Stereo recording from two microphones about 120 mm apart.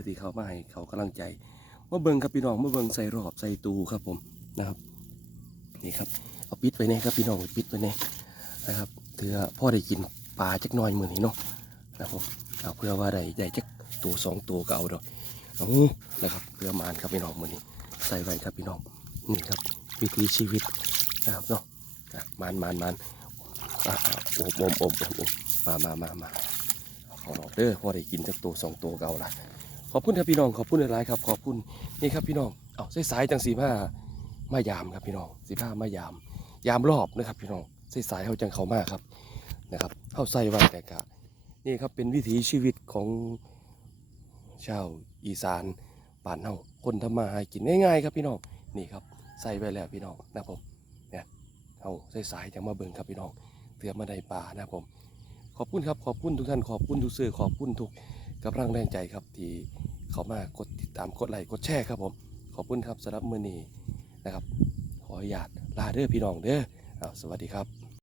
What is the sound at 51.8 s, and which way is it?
Speech, 5° right (ahead or behind).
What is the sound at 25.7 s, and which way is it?
Speech, 35° left (ahead or behind).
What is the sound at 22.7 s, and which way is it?
Speech, 15° left (ahead or behind).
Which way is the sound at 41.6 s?
15° right (ahead or behind).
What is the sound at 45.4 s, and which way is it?
Speech, centre (ahead or behind).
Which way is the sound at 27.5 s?
30° left (ahead or behind).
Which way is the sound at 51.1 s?
5° right (ahead or behind).